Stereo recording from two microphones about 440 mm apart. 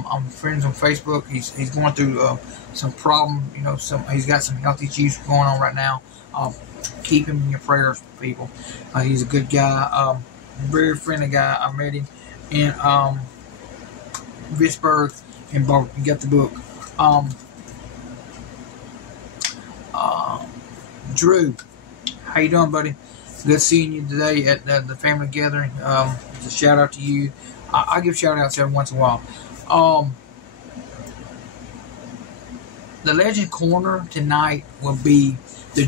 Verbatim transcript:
I'm friends on Facebook. He's he's going through uh, some problem. You know, some he's got some health issues going on right now. Um, keep him in your prayers, people. Uh, he's a good guy. Um, very friendly guy. I met him in um, Vicksburg and bought and got the book. Um, uh, Drew, how you doing, buddy? Good seeing you today at the, the family gathering. Um, a shout out to you. I, I give shout outs every once in a while. Um, the Legend Corner tonight will be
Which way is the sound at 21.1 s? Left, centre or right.
Right.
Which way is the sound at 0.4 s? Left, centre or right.
Right.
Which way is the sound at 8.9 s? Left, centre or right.
Right.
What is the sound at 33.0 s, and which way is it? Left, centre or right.
Speech, right.